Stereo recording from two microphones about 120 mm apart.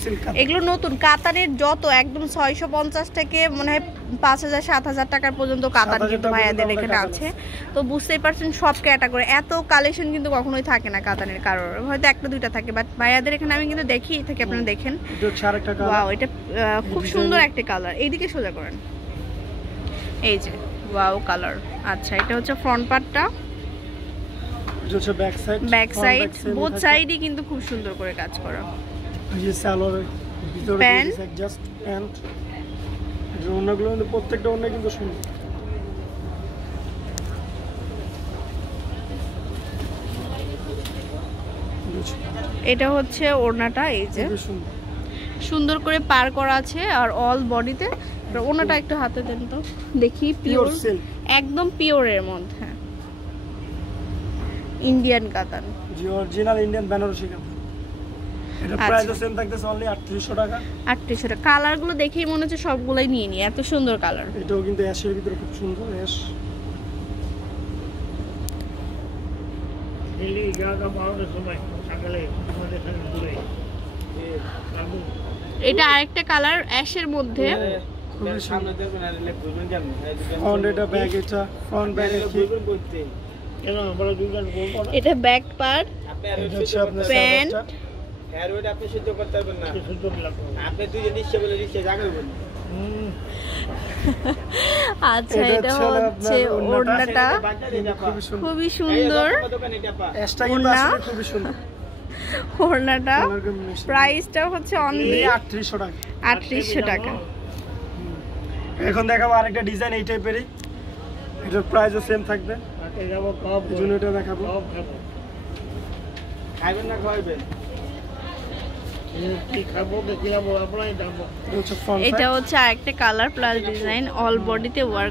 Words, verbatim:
এগুলো নতুন কাতারের যত একদম ছয়শো পঞ্চাশ থেকে মনে হয় পাঁচ হাজার সাত হাজার টাকার পর্যন্ত কাতার কিন্তু ভাইয়াদের এখানে আছে। তো বুঝতেই পারছেন সব ক্যাটাগরি, এত কালেকশন কিন্তু কখনোই থাকে না কাতারের, কারোর হয়তো একটা দুইটা থাকে, বাট ভাইয়াদের এখানে আমি কিন্তু দেখি থাকি। আপনারা দেখেন ওয়াও, এটা খুব সুন্দর একটা কালার। এইদিকে সোজা করেন, এই যে ওয়াও কালার। আচ্ছা, এটা হচ্ছে ফ্রন্ট পার্টটা, back side back side both সাইডই কিন্তু খুব সুন্দর করে কাজ করা। এই যে সালোয়ার ভিতরে জাস্ট প্যান্ট, এই ওন্নাগুলো কিন্তু প্রত্যেকটা ওন্না কিন্তু সুন্দর। এটা হচ্ছে ওড়নাটা, এই যে সুন্দর করে পার করা আছে আর অল বডিতে। ওড়নাটা একটু হাতে দেন তো দেখি, পিওর একদম পিওরের মধ্যে ইন্ডিয়ান কাতান, জি অরিজিনাল ইন্ডিয়ান বেনারসি কাতান। এটা প্রাইস সেম থাকতেছে অনলি আটত্রিশশো টাকা। আটত্রিশশো টাকা। কালারগুলো দেখেই মনে হচ্ছে সবগুলাই নিয়ে নি, এত সুন্দর কালার। এটাও কিন্তু অ্যাশের ভিতরে খুব সুন্দর অ্যাশ। এলি গাগা বারোটার সময় সকালে আমাদের এখানে ঘুরে এটা আরেকটা কালার অ্যাশের মধ্যে। সামনে দেখবেন আর লেফট করবেন কেন ফ্রন্ট, এটা ব্যাক, এটা ফ্রন্ট ব্যাক করবেন করতে কেন বড় দুইজন বলবো। এটা ব্যাক পার্ট, এটা হচ্ছে আপনার প্যান্ট। হেয়ার ওয়েট আপনি শুদ্ধ করতে পারবেন না, শুদ্ধ লাগবে আপনি দুইজন নিচে বলে নিচে জায়গা হবে। হুম আচ্ছা, এটা হচ্ছে ওড়নাটা খুবই সুন্দর। এটা কিন্তু আসলে খুবই সুন্দর ওড়নাটা। প্রাইসটা হচ্ছে অনলি আটত্রিশশো টাকা। আটত্রিশশো টাকা। এখন দেখাবো আরেকটা ডিজাইন এই টাইপেরই, এটার প্রাইসও সেম থাকবে। এটা দেখাবো, খাইবেন না খাইবেন এটা হচ্ছে আরেকটা কালার প্লাস ডিজাইন, অল বডিতে ওয়ার্ক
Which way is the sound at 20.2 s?
20° left (ahead or behind).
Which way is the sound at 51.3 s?
55° left (ahead or behind).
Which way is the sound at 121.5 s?
20° left (ahead or behind).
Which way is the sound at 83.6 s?
45° left (ahead or behind).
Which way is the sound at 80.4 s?
5° left (ahead or behind).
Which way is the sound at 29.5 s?
30° left (ahead or behind).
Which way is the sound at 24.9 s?
10° left (ahead or behind).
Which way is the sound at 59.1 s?
20° left (ahead or behind).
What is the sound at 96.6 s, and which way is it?
Speech, 25° left (ahead or behind).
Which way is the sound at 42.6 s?
10° left (ahead or behind).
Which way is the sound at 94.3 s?
50° left (ahead or behind).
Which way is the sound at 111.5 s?
10° left (ahead or behind).